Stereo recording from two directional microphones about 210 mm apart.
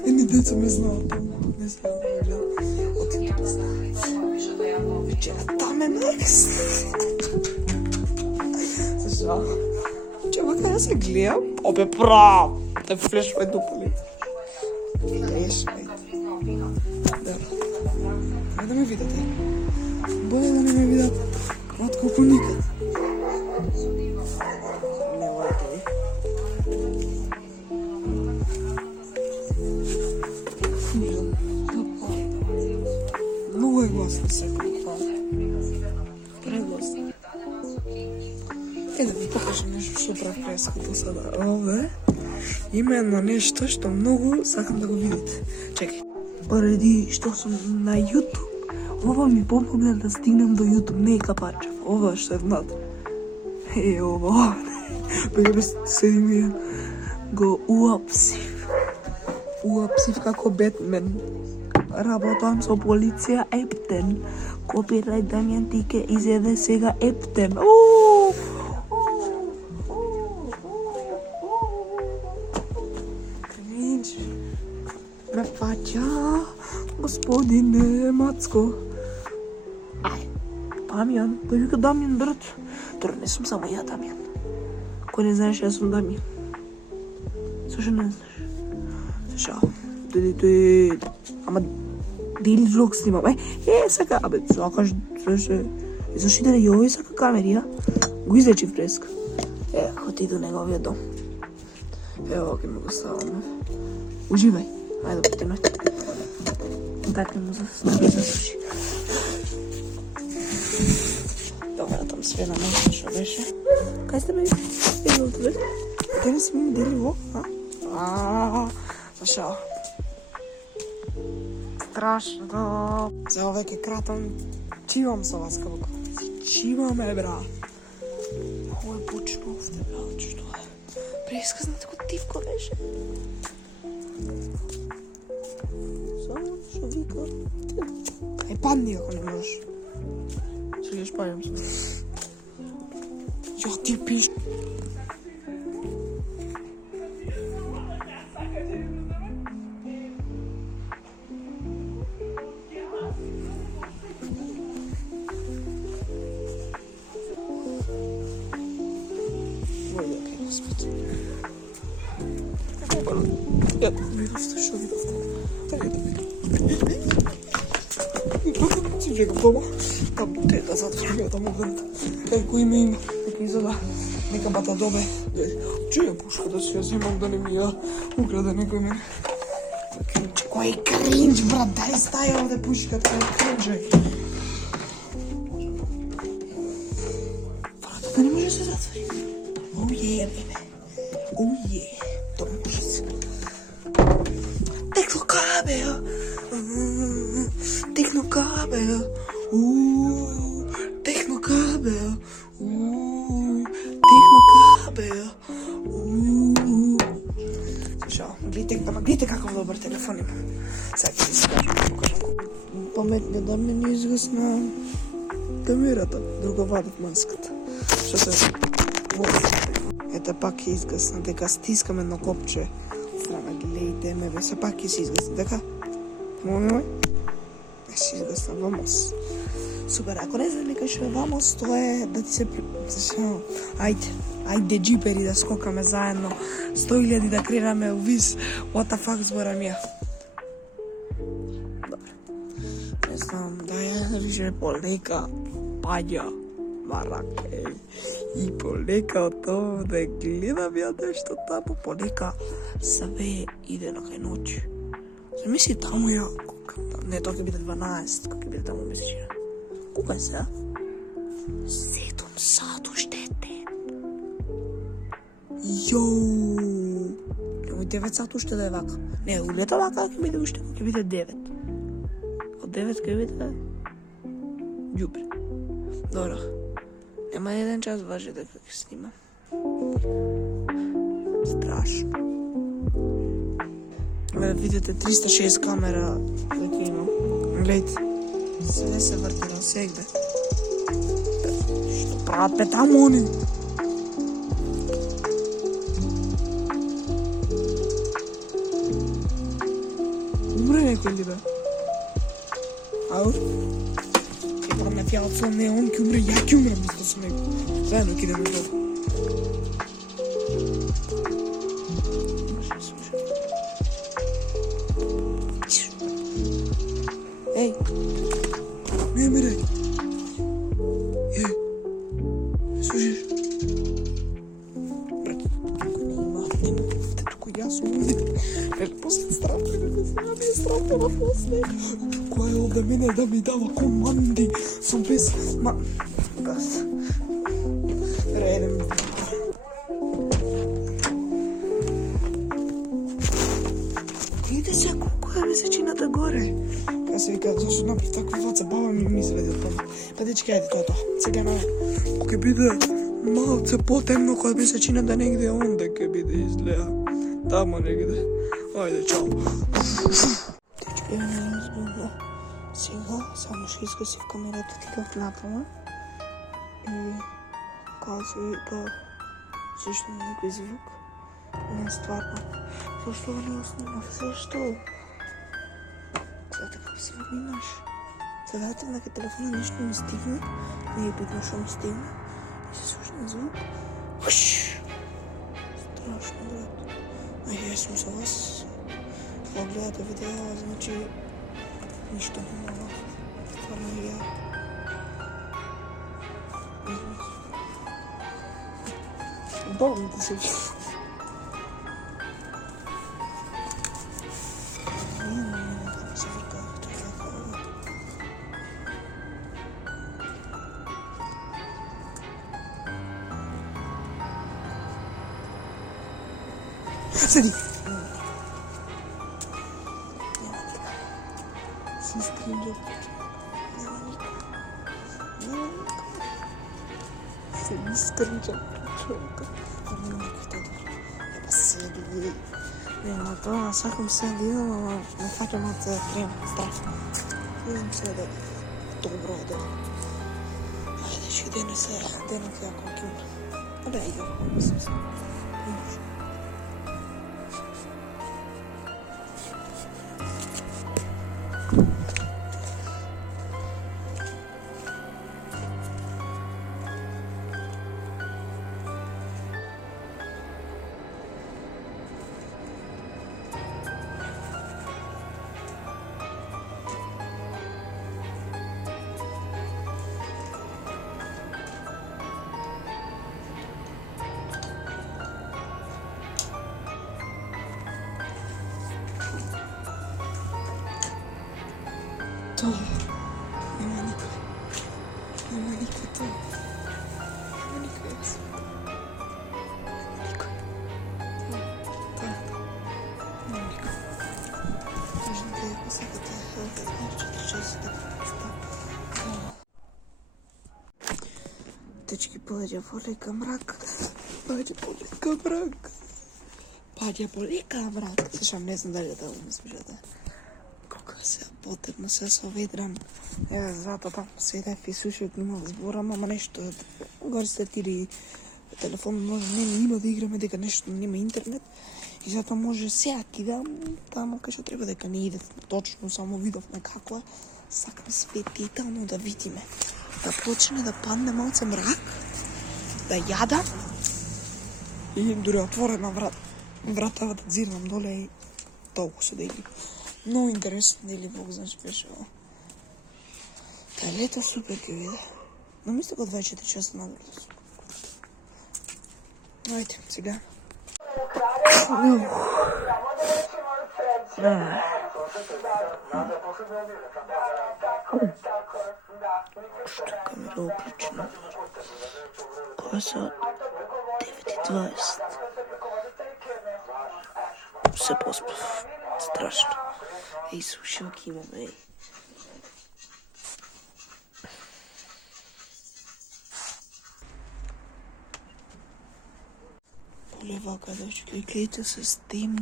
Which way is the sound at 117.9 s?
5° left (ahead or behind).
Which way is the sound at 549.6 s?
20° left (ahead or behind).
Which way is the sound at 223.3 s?
5° left (ahead or behind).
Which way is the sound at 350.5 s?
55° left (ahead or behind).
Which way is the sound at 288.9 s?
15° left (ahead or behind).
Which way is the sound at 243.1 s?
15° left (ahead or behind).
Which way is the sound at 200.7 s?
Centre (ahead or behind).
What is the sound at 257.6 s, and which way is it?
Speech, 10° left (ahead or behind).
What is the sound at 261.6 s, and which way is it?
Speech, 15° left (ahead or behind).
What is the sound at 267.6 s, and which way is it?
Speech, 15° left (ahead or behind).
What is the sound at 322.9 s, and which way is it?
Music, 60° left (ahead or behind).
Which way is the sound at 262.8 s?
Centre (ahead or behind).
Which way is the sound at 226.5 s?
10° left (ahead or behind).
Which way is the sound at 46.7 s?
5° left (ahead or behind).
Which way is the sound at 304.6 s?
50° left (ahead or behind).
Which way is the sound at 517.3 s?
15° left (ahead or behind).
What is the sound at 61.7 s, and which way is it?
Music, 5° left (ahead or behind).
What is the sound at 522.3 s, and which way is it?
Speech, 20° left (ahead or behind).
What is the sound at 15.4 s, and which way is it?
Music, 20° left (ahead or behind).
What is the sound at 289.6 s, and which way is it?
Speech, 45° right (ahead or behind).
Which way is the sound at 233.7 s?
5° left (ahead or behind).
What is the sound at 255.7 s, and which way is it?
Speech, 20° left (ahead or behind).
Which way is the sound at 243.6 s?
35° left (ahead or behind).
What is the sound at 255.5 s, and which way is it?
Speech, 45° left (ahead or behind).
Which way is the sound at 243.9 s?
20° left (ahead or behind).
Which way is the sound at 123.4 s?
15° left (ahead or behind).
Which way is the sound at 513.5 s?
15° left (ahead or behind).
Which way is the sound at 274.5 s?
Centre (ahead or behind).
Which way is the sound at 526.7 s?
35° left (ahead or behind).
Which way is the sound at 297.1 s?
15° left (ahead or behind).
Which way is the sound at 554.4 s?
10° right (ahead or behind).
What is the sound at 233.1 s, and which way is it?
Speech, 15° left (ahead or behind).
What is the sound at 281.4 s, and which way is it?
Speech, 10° left (ahead or behind).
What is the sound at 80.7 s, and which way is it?
Speech, 5° right (ahead or behind).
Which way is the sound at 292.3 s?
10° left (ahead or behind).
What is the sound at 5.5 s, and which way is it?
Speech, 10° left (ahead or behind).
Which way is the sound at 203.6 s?
Centre (ahead or behind).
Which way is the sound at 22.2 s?
50° left (ahead or behind).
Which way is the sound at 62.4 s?
Centre (ahead or behind).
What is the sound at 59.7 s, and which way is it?
A woman's voice, centre (ahead or behind).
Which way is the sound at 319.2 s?
40° left (ahead or behind).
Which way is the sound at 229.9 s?
5° left (ahead or behind).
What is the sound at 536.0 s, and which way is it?
Speech, 10° left (ahead or behind).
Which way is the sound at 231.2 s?
15° left (ahead or behind).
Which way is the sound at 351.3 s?
30° left (ahead or behind).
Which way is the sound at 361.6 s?
20° left (ahead or behind).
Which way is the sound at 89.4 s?
Centre (ahead or behind).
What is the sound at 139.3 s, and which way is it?
Music, 15° left (ahead or behind).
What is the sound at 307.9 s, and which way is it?
Music, 45° left (ahead or behind).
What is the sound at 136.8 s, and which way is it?
Music, 15° left (ahead or behind).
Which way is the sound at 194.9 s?
Centre (ahead or behind).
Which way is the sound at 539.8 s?
25° left (ahead or behind).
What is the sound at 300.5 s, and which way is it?
Music, 15° left (ahead or behind).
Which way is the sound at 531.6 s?
35° left (ahead or behind).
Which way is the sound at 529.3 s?
15° left (ahead or behind).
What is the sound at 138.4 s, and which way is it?
Speech, 15° left (ahead or behind).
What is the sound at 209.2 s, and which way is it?
Music, 5° left (ahead or behind).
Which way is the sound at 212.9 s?
15° left (ahead or behind).